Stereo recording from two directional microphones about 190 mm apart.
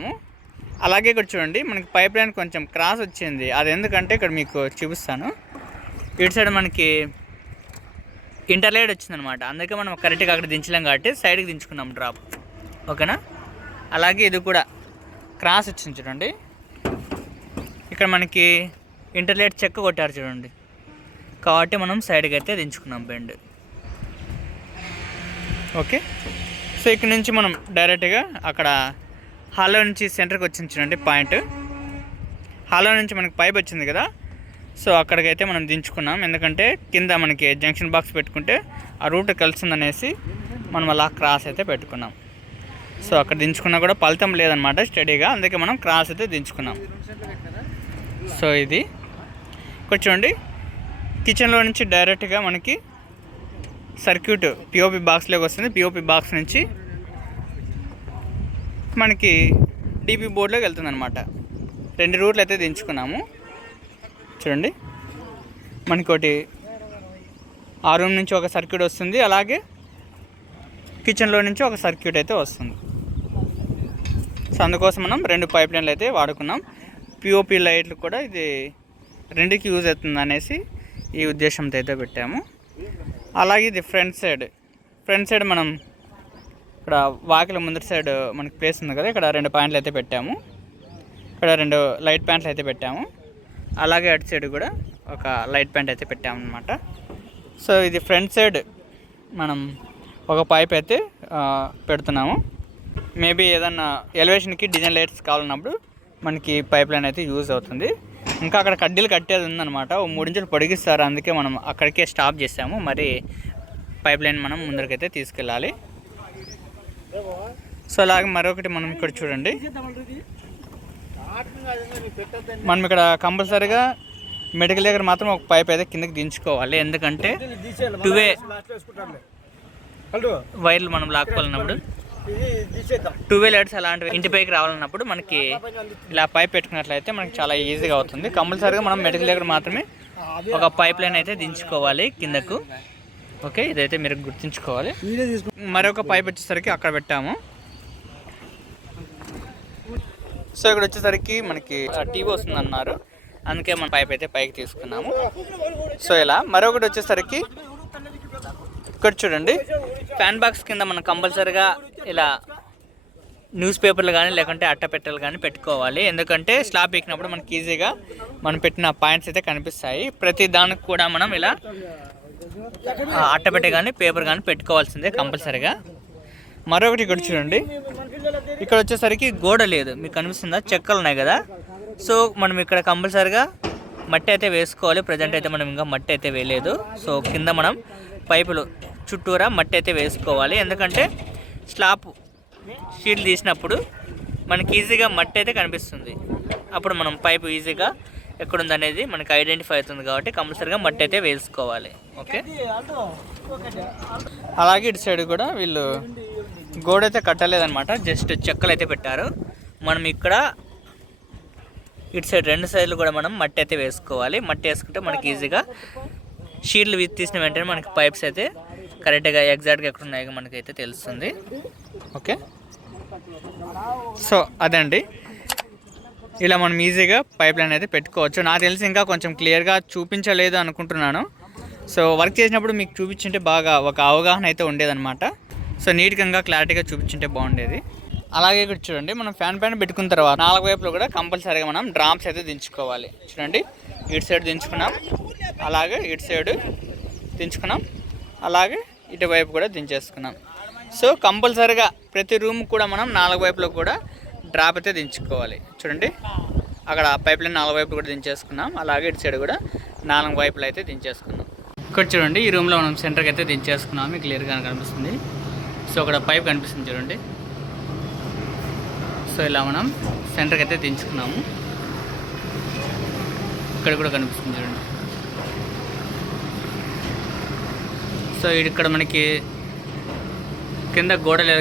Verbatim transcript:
అలాగే ఇక్కడ చూడండి మనకి పైప్ లైన్ కొంచెం క్రాస్ వచ్చింది. అది ఎందుకంటే ఇక్కడ మీకు చూపిస్తాను. ఇటు సైడ్ మనకి ఇంటర్లైడ్ వచ్చిందనమాట. అందుకే మనం కరెక్ట్గా అక్కడ దించలేం కాబట్టి సైడ్కి దించుకున్నాం డ్రాప్. ఓకేనా. అలాగే ఇది కూడా క్రాస్ వచ్చింది చూడండి. ఇక్కడ మనకి ఇంటర్లైట్ చెక్క కొట్టారు చూడండి, కాబట్టి మనం సైడ్కి అయితే దించుకున్నాం బెండ్. ఓకే. సో ఇక్కడ నుంచి మనం డైరెక్ట్గా అక్కడ హాలో నుంచి సెంటర్కి వచ్చింది చూడండి పాయింట్. హాలో నుంచి మనకి పైప్ వచ్చింది కదా, సో అక్కడికైతే మనం దించుకున్నాం. ఎందుకంటే కింద మనకి జంక్షన్ బాక్స్ పెట్టుకుంటే ఆ రూట్ కలుస్తుందనేసి మనం అలా క్రాస్ అయితే పెట్టుకున్నాం. సో అక్కడ దించుకున్నా కూడా ఫలితం లేదనమాట స్టడీగా, అందుకే మనం క్రాస్ అయితే దించుకున్నాం. సో ఇది ఇక్కడ చూడండి, కిచెన్లో నుంచి డైరెక్ట్గా మనకి సర్క్యూట్ పిఓపి బాక్స్లోకి వస్తుంది. పిఓపి బాక్స్ నుంచి మనకి డీపీ బోర్డులోకి వెళ్తుంది అనమాట. రెండు రూట్లు అయితే దించుకున్నాము చూడండి. మనకి ఒకటి ఆ రూమ్ నుంచి ఒక సర్క్యూట్ వస్తుంది, అలాగే కిచెన్లో నుంచి ఒక సర్క్యూట్ అయితే వస్తుంది. సో అందుకోసం మనం రెండు పైప్ లైన్లు అయితే వాడుకున్నాం. పిఓపి లైట్లు కూడా ఇది రెండుకి యూజ్ అవుతుంది అనేసి ఈ ఉద్దేశంతో అయితే పెట్టాము. అలాగే ఇది ఫ్రంట్ సైడ్ ఫ్రంట్ సైడ్ మనం ఇక్కడ వాకిల ముందరి సైడ్ మనకి ప్లేస్ ఉంది కదా, ఇక్కడ రెండు పాయింట్లు అయితే పెట్టాము. ఇక్కడ రెండు లైట్ ప్యాంట్లు అయితే పెట్టాము. అలాగే అటు సైడ్ కూడా ఒక లైట్ ప్యాంట్ అయితే పెట్టాము అనమాట. సో ఇది ఫ్రంట్ సైడ్ మనం ఒక పైప్ అయితే పెడుతున్నాము. మేబీ ఏదన్నా ఎలివేషన్కి డిజైన్ లైట్స్ కావాలన్నప్పుడు మనకి పైప్ లైన్ అయితే యూజ్ అవుతుంది. ఇంకా అక్కడ కడ్డీలు కట్టేది ఉందన్నమాట, ఓ మూడించులు పొడిగిస్తారు. అందుకే మనం అక్కడికే స్టాప్ చేసాము. మరి పైప్ లైన్ మనం ముందరికైతే తీసుకెళ్ళాలి. సో అలాగే మరొకటి మనం ఇక్కడ చూడండి, మనం ఇక్కడ కంపల్సరీగా మెడికల్ దగ్గర మాత్రం ఒక పైప్ అయితే కిందకి దించుకోవాలి. ఎందుకంటే టూవే వైర్లు మనం లాక్కోవాలన్నప్పుడు, టూ వే లైట్స్ అలాంటివి ఇంటి పైకి రావాలన్నప్పుడు మనకి ఇలా పైప్ పెట్టుకున్నట్లయితే మనకి చాలా ఈజీగా అవుతుంది. కంపల్సరీగా మనం మెడికల్ దగ్గర మాత్రమే ఒక పైప్ లైన్ అయితే దించుకోవాలి కిందకు. ఓకే, ఇదైతే మీరు గుర్తుంచుకోవాలి. మరొక పైప్ వచ్చేసరికి అక్కడ పెట్టాము. సో ఇక్కడ వచ్చేసరికి మనకి టీవీ వస్తుంది అన్నారు, అందుకే మన పైప్ అయితే పైకి తీసుకున్నాము. సో ఇలా మరొకటి వచ్చేసరికి ఇక్కడ చూడండి, ఫ్యాన్ బాక్స్ కింద మనం కంపల్సరీగా ఇలా న్యూస్ పేపర్లు కానీ లేకుంటే అట్టపెట్టెలు కానీ పెట్టుకోవాలి. ఎందుకంటే స్లాబ్ ఎక్కినప్పుడు మనకి ఈజీగా మనం పెట్టిన పాయింట్స్ అయితే కనిపిస్తాయి. ప్రతి దానికి కూడా మనం ఇలా అట్టపెట్టె కానీ పేపర్ కానీ పెట్టుకోవాల్సిందే కంపల్సరీగా. మరొకటి ఇక్కడ చూడండి, ఇక్కడ వచ్చేసరికి గోడ లేదు, మీకు కనిపిస్తుందా, చెక్కలు ఉన్నాయి కదా. సో మనం ఇక్కడ కంపల్సరీగా మట్టి అయితే వేసుకోవాలి. ప్రజెంట్ అయితే మనం ఇంకా మట్టి అయితే వేయలేదు. సో కింద మనం పైపులు చుట్టూరా మట్టి అయితే వేసుకోవాలి. ఎందుకంటే స్లాబ్ షీట్లు తీసినప్పుడు మనకి ఈజీగా మట్టి అయితే కనిపిస్తుంది. అప్పుడు మనం పైపు ఈజీగా ఎక్కడుందనేది మనకి ఐడెంటిఫై అవుతుంది. కాబట్టి కంపల్సరీగా మట్టి అయితే వేసుకోవాలి. ఓకే, అలాగే ఇటు సైడ్ కూడా వీళ్ళు గోడ అయితే కట్టలేదన్నమాట, జస్ట్ చెక్కలు అయితే పెట్టారు. మనం ఇక్కడ ఇటు సైడ్ రెండు సైడ్లు కూడా మనం మట్టి అయితే వేసుకోవాలి. మట్టి వేసుకుంటే మనకి ఈజీగా షీట్లు తీసిన వెంటనే మనకి పైప్స్ అయితే కరెక్ట్గా ఎగ్జాక్ట్గా ఎక్కడ ఉన్నాయో మనకైతే తెలుస్తుంది. ఓకే, సో అదండి, ఇలా మనం ఈజీగా పైప్ లైన్ అయితే పెట్టుకోవచ్చు. నాకు తెలిసి ఇంకా కొంచెం క్లియర్గా చూపించలేదు అనుకుంటున్నాను. సో వర్క్ చేసినప్పుడు మీకు చూపించుంటే బాగా ఒక అవగాహన అయితే ఉండేదన్నమాట. సో నీట్గా క్లారిటీగా చూపించుంటే బాగుండేది. అలాగే ఇక్కడ చూడండి, మనం ఫ్యాన్ పైన పెట్టుకున్న తర్వాత నాలుగు వైపులో కూడా కంపల్సరీగా మనం డ్రాప్స్ అయితే దించుకోవాలి. చూడండి, ఇటు సైడ్ దించుకున్నాం, అలాగే ఇటు సైడ్ దించుకున్నాం, అలాగే ఇటువైపు కూడా దించేసుకున్నాం. సో కంపల్సరీగా ప్రతి రూమ్ కూడా మనం నాలుగు వైపులో కూడా డ్రాప్ అయితే దించుకోవాలి. చూడండి, అక్కడ పైప్ లైన్ నాలుగు వైపులు కూడా దించేసుకున్నాం, అలాగే ఇటు సైడ్ కూడా నాలుగు వైపులు అయితే దించేసుకున్నాం. ఇక్కడ చూడండి, ఈ రూమ్లో మనం సెంటర్కి అయితే దించేసుకున్నాం, మీకు క్లియర్గా కనిపిస్తుంది. సో అక్కడ పైప్ కనిపిస్తుంది చూడండి. సో ఇలా మనం సెంటర్కి అయితే దించుకున్నాము. ఇక్కడ కూడా కనిపిస్తుంది చూడండి. సో ఇక్కడ మనకి కింద గోడ లేదు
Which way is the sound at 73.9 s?
55° left (ahead or behind).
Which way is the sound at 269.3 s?
5° right (ahead or behind).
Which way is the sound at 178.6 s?
Centre (ahead or behind).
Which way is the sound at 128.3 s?
15° left (ahead or behind).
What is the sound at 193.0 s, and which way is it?
Speech, 5° left (ahead or behind).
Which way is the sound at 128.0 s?
Centre (ahead or behind).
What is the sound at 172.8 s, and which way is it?
Speech, 25° left (ahead or behind).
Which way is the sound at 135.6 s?
25° left (ahead or behind).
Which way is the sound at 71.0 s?
Centre (ahead or behind).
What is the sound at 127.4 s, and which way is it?
Speech, 15° left (ahead or behind).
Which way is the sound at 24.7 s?
55° left (ahead or behind).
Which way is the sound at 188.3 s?
Centre (ahead or behind).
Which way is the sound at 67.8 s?
Centre (ahead or behind).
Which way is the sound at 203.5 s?
25° right (ahead or behind).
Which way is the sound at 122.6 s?
Centre (ahead or behind).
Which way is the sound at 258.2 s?
Centre (ahead or behind).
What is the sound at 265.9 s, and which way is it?
Speech, centre (ahead or behind).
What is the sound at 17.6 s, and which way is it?
Speech, centre (ahead or behind).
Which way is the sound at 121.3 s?
35° right (ahead or behind).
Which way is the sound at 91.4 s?
5° left (ahead or behind).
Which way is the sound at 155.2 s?
45° left (ahead or behind).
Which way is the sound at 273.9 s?
Centre (ahead or behind).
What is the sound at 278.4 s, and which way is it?
Speech, 5° left (ahead or behind).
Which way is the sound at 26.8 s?
Centre (ahead or behind).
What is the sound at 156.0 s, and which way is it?
Speech, 5° left (ahead or behind).